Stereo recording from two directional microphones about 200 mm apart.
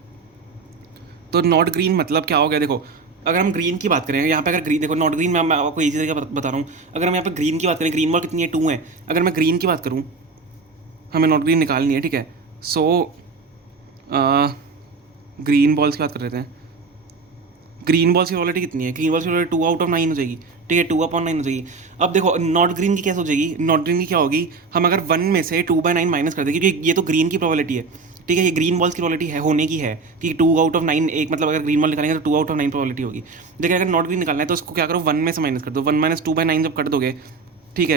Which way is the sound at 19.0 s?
40° right (ahead or behind).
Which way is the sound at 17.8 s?
50° right (ahead or behind).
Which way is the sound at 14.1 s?
50° right (ahead or behind).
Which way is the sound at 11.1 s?
50° right (ahead or behind).